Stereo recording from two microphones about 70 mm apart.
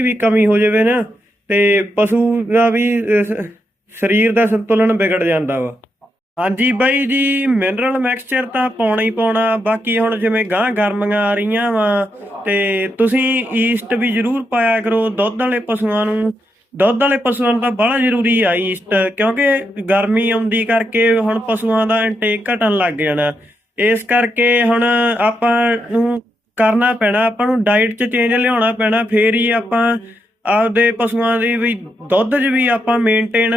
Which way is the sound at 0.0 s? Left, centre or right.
Right.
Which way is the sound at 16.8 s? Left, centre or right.
Right.